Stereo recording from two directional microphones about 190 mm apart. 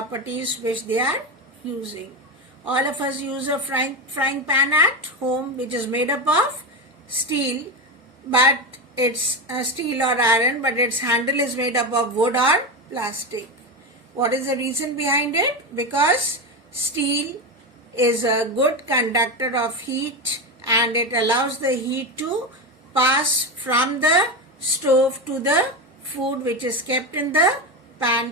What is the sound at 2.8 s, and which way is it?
Speech, 25° right (ahead or behind).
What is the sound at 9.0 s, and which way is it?
A woman's voice, 20° right (ahead or behind).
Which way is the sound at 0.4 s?
25° right (ahead or behind).